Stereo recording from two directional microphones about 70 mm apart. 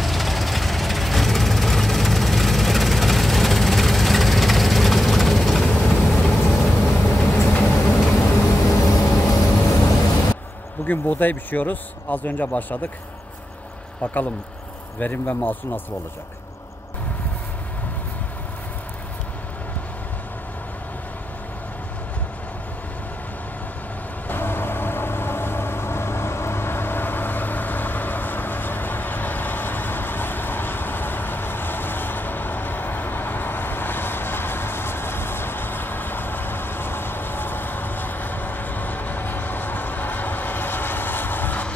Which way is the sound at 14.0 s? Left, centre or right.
Left.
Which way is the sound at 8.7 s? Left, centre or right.
Left.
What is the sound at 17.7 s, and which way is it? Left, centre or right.
Vehicle, left.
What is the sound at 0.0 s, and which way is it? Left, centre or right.
Vehicle, centre.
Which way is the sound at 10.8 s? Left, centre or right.
Left.